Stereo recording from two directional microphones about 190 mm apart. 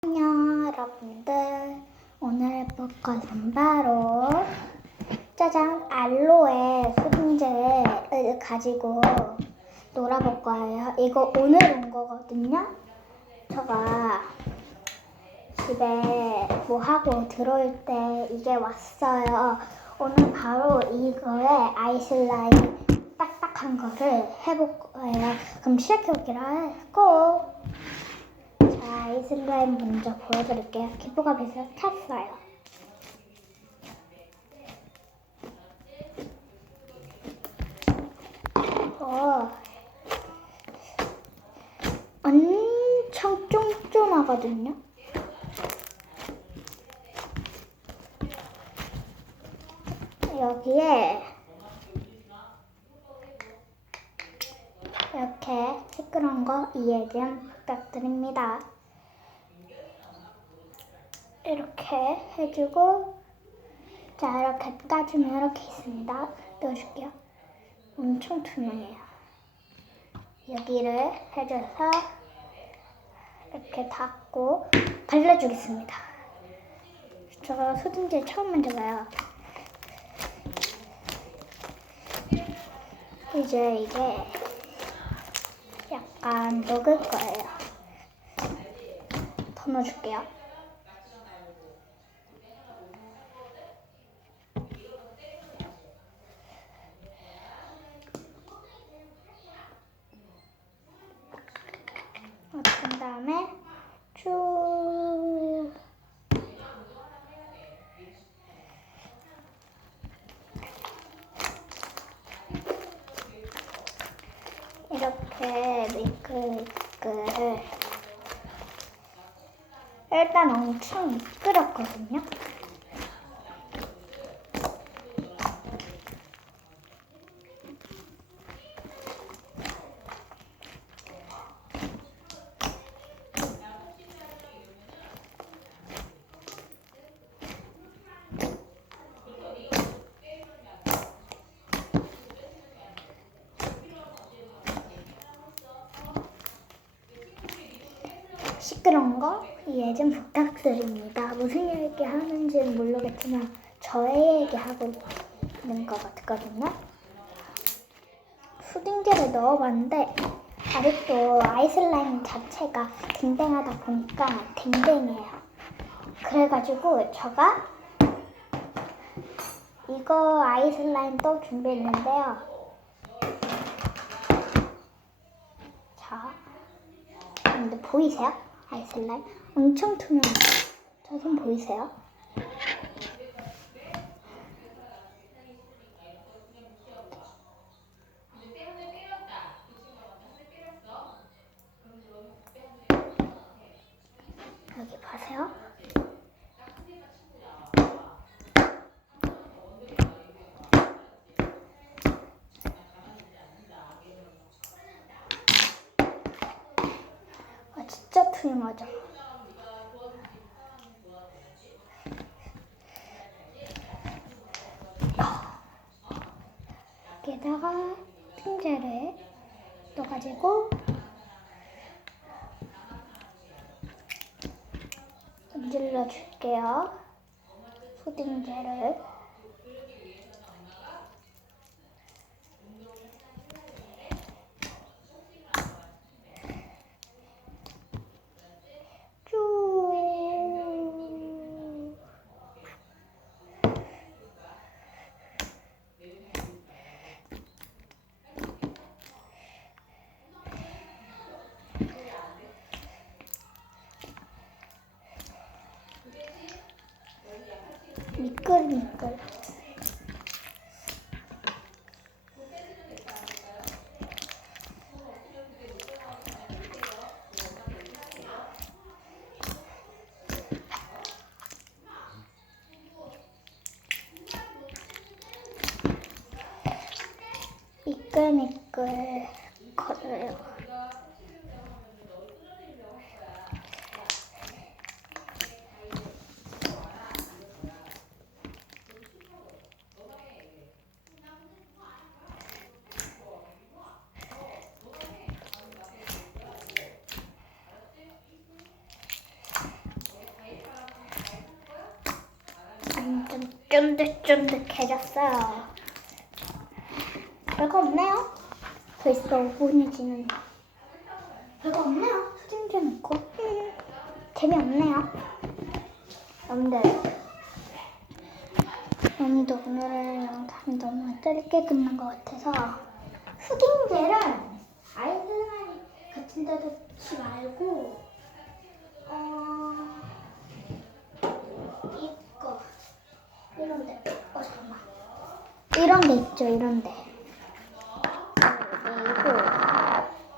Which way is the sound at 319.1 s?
5° right (ahead or behind).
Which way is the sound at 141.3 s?
10° right (ahead or behind).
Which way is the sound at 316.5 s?
10° right (ahead or behind).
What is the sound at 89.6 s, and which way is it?
A woman's voice, centre (ahead or behind).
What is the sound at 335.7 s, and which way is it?
A child's voice, 5° right (ahead or behind).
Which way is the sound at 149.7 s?
Centre (ahead or behind).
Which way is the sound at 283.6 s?
Centre (ahead or behind).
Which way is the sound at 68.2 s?
5° right (ahead or behind).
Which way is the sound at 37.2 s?
Centre (ahead or behind).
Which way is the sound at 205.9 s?
10° right (ahead or behind).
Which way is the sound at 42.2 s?
Centre (ahead or behind).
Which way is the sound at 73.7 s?
5° right (ahead or behind).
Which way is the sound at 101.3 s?
Centre (ahead or behind).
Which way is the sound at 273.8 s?
5° right (ahead or behind).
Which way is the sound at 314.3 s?
Centre (ahead or behind).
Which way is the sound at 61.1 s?
5° right (ahead or behind).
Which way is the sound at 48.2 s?
Centre (ahead or behind).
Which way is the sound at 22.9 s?
5° right (ahead or behind).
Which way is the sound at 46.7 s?
5° left (ahead or behind).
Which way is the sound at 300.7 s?
Centre (ahead or behind).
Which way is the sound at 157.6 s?
5° right (ahead or behind).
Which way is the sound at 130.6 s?
5° right (ahead or behind).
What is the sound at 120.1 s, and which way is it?
A child's voice, centre (ahead or behind).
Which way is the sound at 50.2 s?
Centre (ahead or behind).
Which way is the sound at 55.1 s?
Centre (ahead or behind).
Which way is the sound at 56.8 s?
Centre (ahead or behind).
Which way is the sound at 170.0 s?
5° right (ahead or behind).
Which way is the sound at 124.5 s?
Centre (ahead or behind).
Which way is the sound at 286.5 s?
Centre (ahead or behind).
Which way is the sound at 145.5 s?
10° right (ahead or behind).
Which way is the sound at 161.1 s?
5° right (ahead or behind).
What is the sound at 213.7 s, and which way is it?
Run, centre (ahead or behind).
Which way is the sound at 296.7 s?
5° right (ahead or behind).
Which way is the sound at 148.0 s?
Centre (ahead or behind).